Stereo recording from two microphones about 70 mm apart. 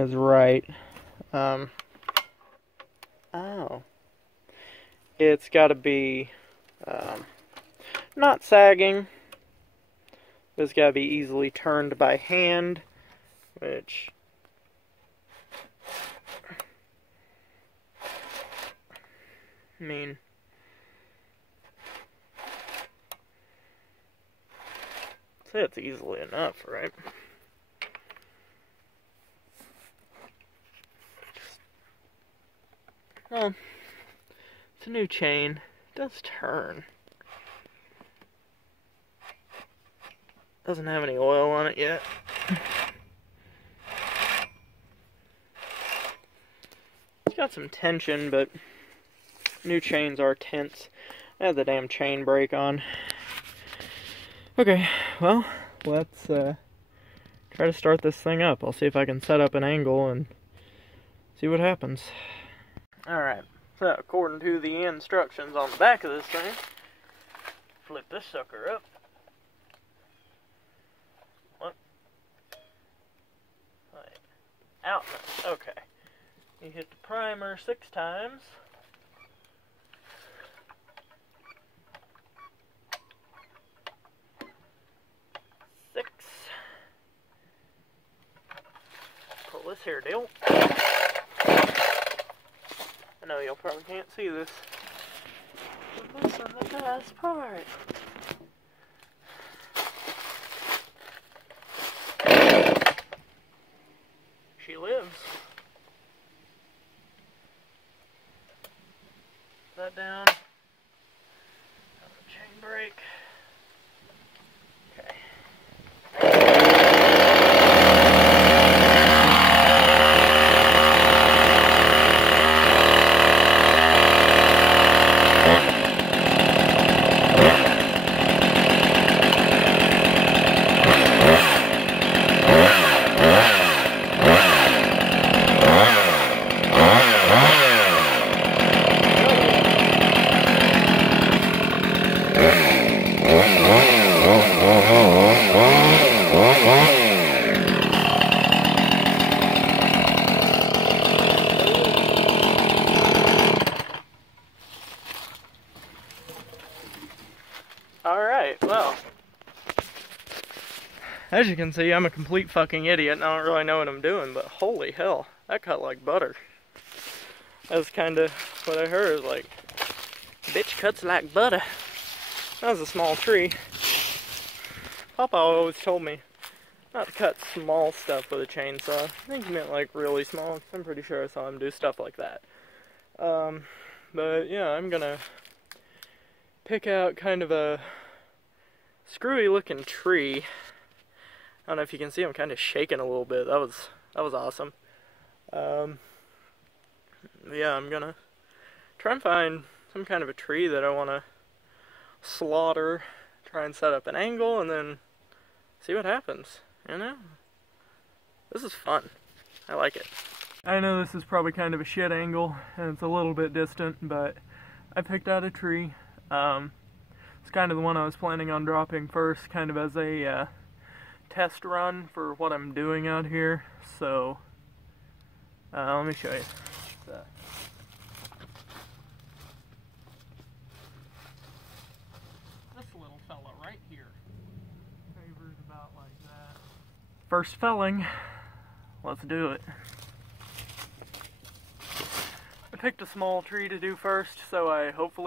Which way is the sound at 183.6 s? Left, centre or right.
Right.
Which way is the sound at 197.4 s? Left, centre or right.
Centre.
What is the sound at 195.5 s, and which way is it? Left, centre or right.
Speech, right.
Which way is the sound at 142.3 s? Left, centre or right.
Right.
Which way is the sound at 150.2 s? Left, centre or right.
Left.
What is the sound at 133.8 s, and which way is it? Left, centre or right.
Chainsaw, centre.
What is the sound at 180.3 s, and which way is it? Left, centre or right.
Speech, right.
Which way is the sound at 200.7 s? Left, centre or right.
Centre.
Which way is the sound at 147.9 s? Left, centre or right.
Centre.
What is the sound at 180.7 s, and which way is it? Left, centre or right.
Speech, right.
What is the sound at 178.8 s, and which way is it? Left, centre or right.
Speech, right.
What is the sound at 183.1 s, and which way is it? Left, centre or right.
Speech, right.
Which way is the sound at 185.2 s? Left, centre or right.
Right.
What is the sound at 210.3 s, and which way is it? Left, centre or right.
Speech, right.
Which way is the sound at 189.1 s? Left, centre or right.
Centre.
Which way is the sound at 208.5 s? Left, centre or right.
Centre.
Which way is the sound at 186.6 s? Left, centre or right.
Centre.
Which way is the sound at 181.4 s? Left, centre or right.
Centre.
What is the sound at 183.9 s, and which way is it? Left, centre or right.
Speech, centre.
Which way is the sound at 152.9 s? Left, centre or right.
Left.